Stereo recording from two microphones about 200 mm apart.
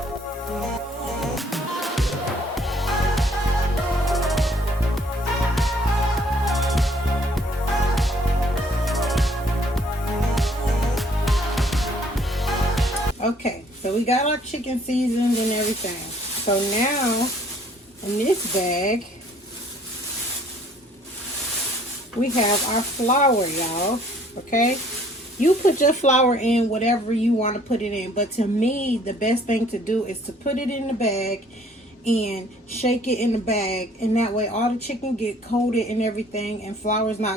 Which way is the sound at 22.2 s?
35° left (ahead or behind).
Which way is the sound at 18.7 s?
40° left (ahead or behind).